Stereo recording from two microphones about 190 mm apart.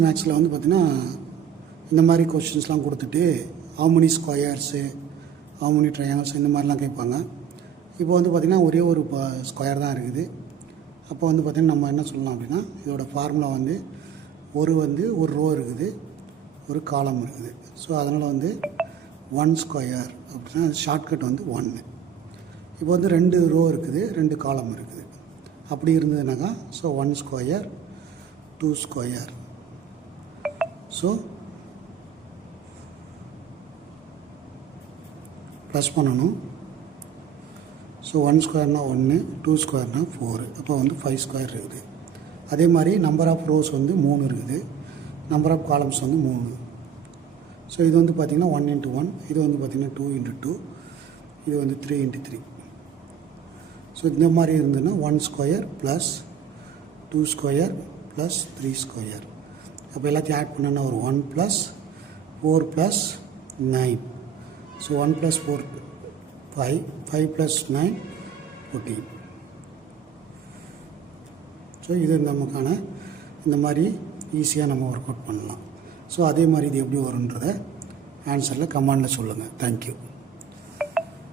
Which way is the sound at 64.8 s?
55° right (ahead or behind).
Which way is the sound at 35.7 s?
60° right (ahead or behind).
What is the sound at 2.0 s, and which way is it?
A man's voice, 55° right (ahead or behind).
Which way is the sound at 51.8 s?
60° right (ahead or behind).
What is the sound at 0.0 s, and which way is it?
A man's voice, 55° right (ahead or behind).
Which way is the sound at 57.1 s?
60° right (ahead or behind).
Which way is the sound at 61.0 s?
60° right (ahead or behind).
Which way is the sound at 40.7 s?
60° right (ahead or behind).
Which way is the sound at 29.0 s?
60° right (ahead or behind).